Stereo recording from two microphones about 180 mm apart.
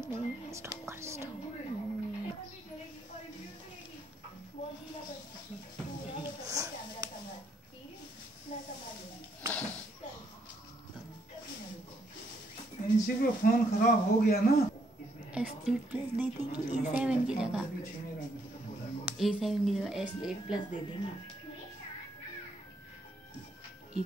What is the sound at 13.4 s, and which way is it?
Speech, 55° left (ahead or behind).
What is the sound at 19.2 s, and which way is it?
Speech, centre (ahead or behind).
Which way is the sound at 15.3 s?
5° right (ahead or behind).